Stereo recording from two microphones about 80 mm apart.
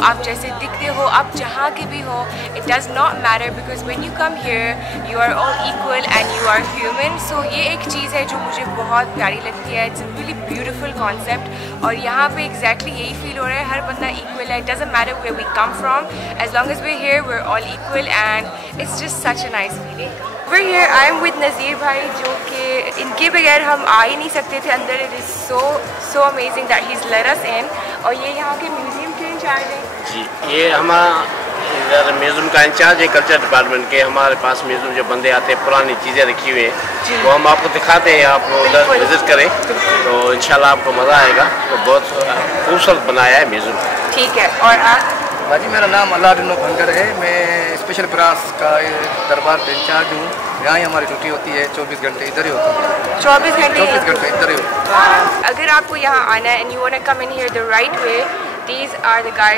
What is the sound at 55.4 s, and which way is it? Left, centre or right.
Speech, centre.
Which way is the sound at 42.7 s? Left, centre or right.
Centre.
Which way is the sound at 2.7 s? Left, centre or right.
Centre.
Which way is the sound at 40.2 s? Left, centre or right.
Centre.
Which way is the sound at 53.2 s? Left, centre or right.
Centre.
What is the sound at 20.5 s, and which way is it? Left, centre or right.
A woman's voice, centre.